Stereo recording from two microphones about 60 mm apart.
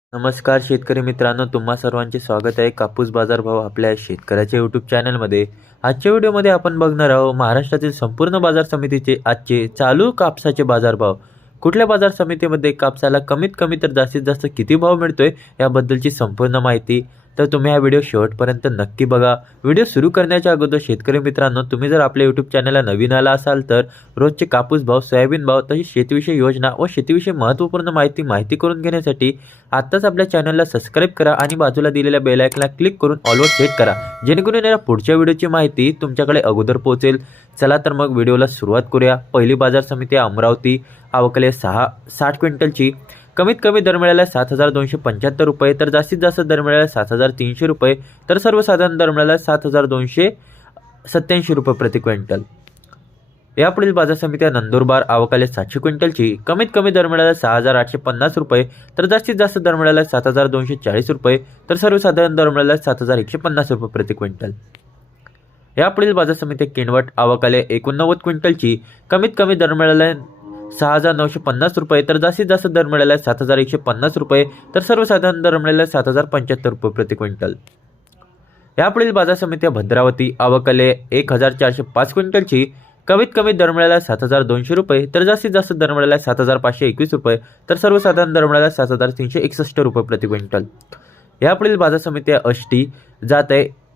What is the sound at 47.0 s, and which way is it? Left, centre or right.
Speech, left.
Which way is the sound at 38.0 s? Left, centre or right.
Left.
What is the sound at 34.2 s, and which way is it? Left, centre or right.
Speech, left.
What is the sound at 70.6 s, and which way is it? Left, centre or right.
Speech, left.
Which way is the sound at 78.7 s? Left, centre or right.
Left.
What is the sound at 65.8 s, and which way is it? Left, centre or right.
Speech, left.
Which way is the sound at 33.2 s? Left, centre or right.
Centre.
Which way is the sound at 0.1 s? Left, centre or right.
Left.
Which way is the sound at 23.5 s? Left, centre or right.
Left.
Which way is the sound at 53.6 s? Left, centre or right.
Left.